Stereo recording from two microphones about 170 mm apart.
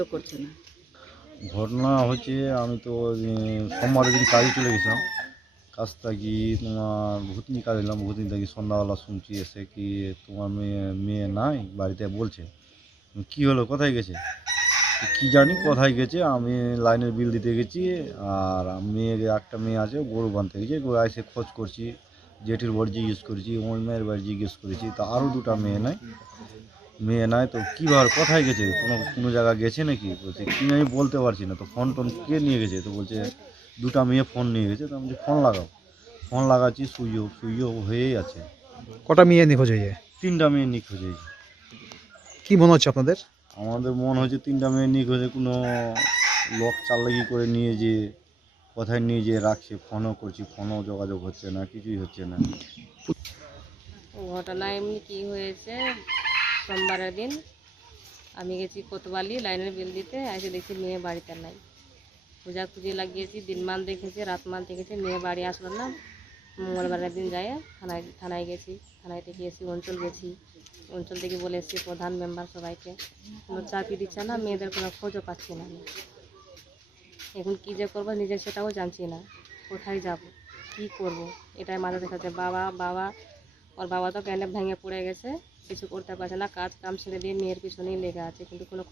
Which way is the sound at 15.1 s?
5° left (ahead or behind).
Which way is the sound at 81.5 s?
5° left (ahead or behind).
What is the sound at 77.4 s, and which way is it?
Speech, 10° left (ahead or behind).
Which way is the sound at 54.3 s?
10° left (ahead or behind).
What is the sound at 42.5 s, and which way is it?
Speech, centre (ahead or behind).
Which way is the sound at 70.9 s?
10° left (ahead or behind).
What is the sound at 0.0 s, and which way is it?
Speech, 10° left (ahead or behind).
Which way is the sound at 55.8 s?
70° left (ahead or behind).